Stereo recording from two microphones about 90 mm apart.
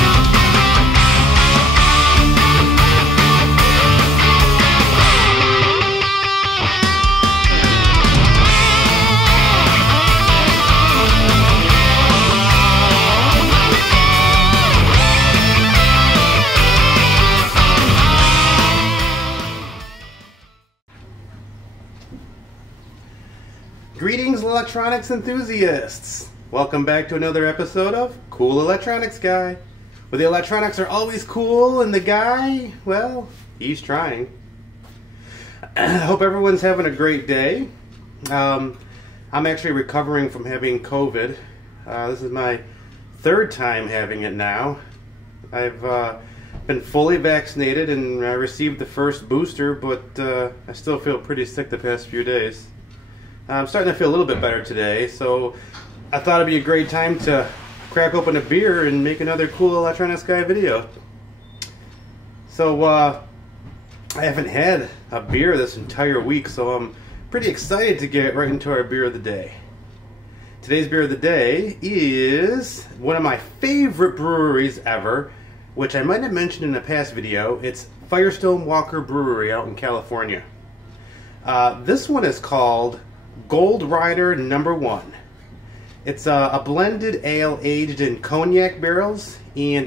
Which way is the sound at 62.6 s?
40° left (ahead or behind).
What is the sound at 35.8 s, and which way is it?
Speech, 40° left (ahead or behind).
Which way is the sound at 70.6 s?
40° left (ahead or behind).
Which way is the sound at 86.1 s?
40° left (ahead or behind).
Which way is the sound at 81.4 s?
40° left (ahead or behind).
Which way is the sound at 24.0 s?
40° left (ahead or behind).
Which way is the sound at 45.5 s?
40° left (ahead or behind).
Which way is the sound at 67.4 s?
40° left (ahead or behind).